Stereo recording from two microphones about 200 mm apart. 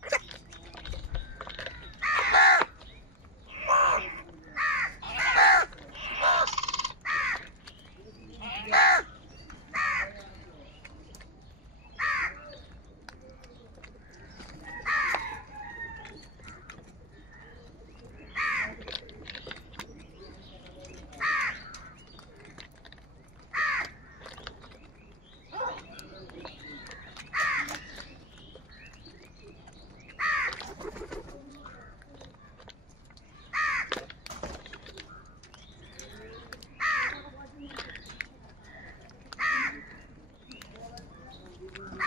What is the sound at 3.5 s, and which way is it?
Crow, 30° right (ahead or behind).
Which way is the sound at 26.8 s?
5° right (ahead or behind).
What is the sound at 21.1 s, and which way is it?
Crow, 5° right (ahead or behind).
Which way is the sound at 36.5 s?
5° right (ahead or behind).